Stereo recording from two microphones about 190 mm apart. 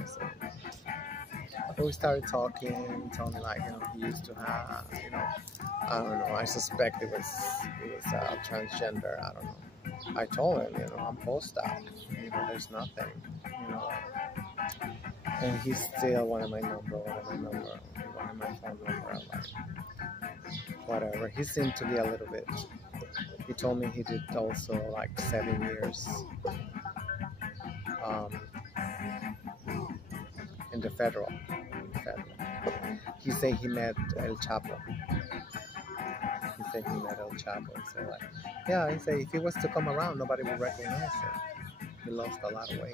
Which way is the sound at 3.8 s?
45° left (ahead or behind).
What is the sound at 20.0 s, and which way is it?
Music, 45° left (ahead or behind).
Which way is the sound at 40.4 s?
40° left (ahead or behind).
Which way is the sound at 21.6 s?
45° left (ahead or behind).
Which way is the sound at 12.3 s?
45° left (ahead or behind).